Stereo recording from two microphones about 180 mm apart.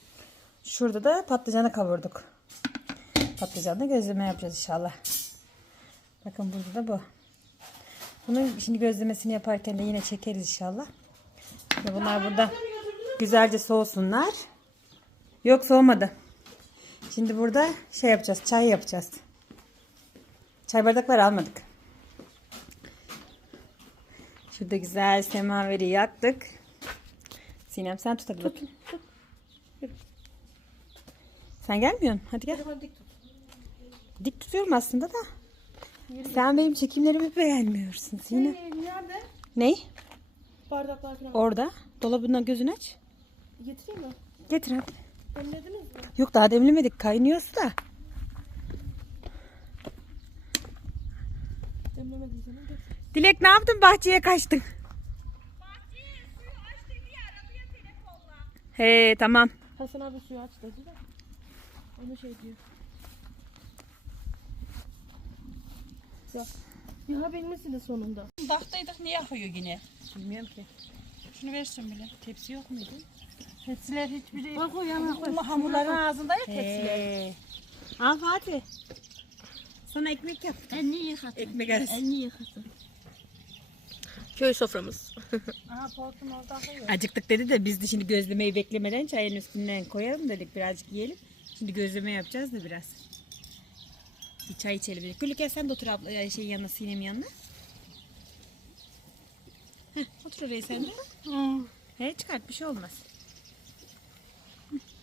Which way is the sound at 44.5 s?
10° left (ahead or behind).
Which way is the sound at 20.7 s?
20° left (ahead or behind).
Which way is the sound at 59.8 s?
30° right (ahead or behind).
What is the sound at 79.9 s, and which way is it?
Speech, 90° left.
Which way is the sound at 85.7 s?
20° right (ahead or behind).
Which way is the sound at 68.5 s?
50° left (ahead or behind).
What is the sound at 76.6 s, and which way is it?
Speech, 60° left (ahead or behind).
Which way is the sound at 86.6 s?
75° left (ahead or behind).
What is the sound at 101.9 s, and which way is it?
Speech, 30° left (ahead or behind).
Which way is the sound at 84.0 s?
15° left (ahead or behind).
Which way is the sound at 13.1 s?
10° left (ahead or behind).